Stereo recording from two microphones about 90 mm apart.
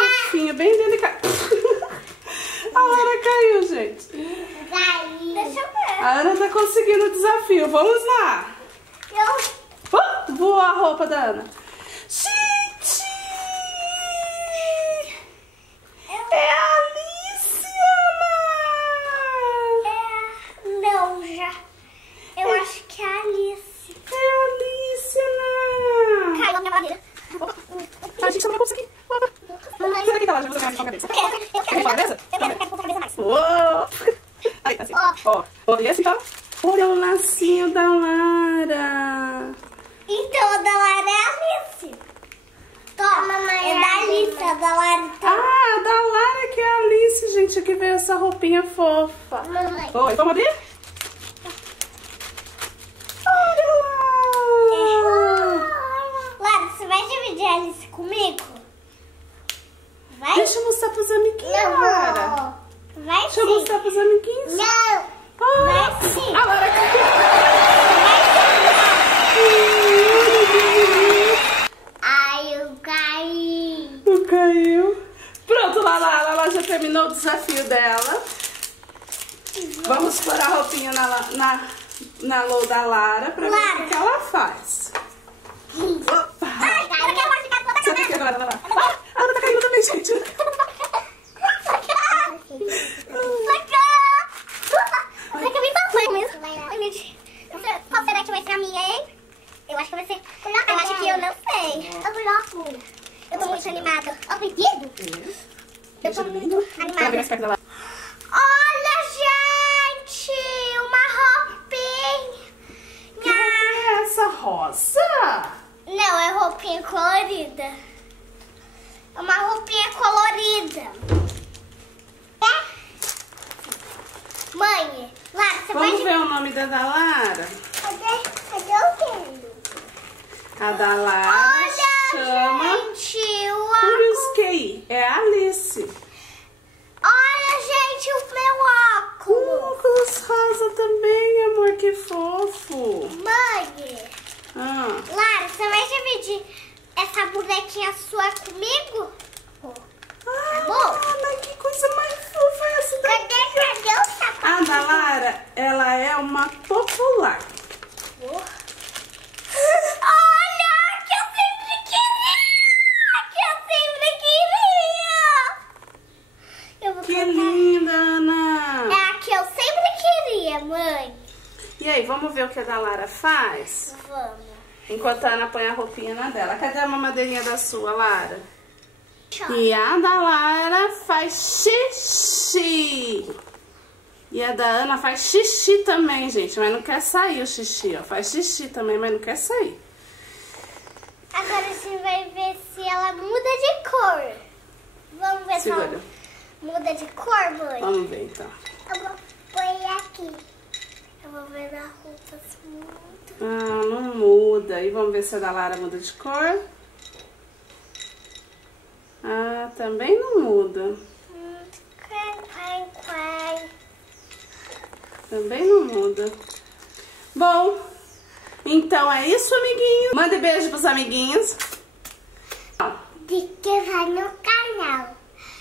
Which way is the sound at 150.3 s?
30° left (ahead or behind).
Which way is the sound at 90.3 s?
10° right (ahead or behind).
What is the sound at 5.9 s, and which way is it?
Speech, 5° right (ahead or behind).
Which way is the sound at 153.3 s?
15° left (ahead or behind).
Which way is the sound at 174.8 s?
20° left (ahead or behind).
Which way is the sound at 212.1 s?
5° right (ahead or behind).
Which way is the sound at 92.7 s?
30° left (ahead or behind).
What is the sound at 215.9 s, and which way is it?
Speech, 30° left (ahead or behind).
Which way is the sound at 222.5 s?
10° left (ahead or behind).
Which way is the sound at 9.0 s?
10° right (ahead or behind).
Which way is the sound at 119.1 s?
5° right (ahead or behind).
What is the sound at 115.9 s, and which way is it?
Child singing, 5° right (ahead or behind).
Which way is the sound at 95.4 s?
15° right (ahead or behind).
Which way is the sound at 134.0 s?
25° left (ahead or behind).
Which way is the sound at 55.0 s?
20° left (ahead or behind).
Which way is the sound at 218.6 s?
25° left (ahead or behind).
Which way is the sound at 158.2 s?
5° right (ahead or behind).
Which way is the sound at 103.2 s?
10° right (ahead or behind).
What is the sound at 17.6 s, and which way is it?
Dog, 5° right (ahead or behind).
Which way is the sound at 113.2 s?
5° right (ahead or behind).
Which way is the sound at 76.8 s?
20° left (ahead or behind).